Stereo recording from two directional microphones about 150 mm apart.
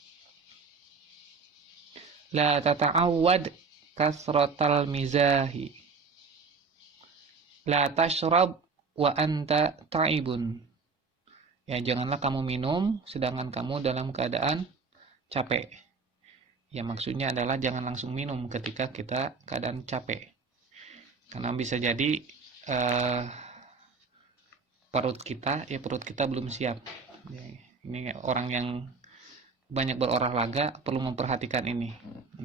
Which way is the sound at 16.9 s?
45° right (ahead or behind).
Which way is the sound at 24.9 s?
45° right (ahead or behind).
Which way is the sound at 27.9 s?
50° right (ahead or behind).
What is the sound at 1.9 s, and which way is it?
Speech, 45° right (ahead or behind).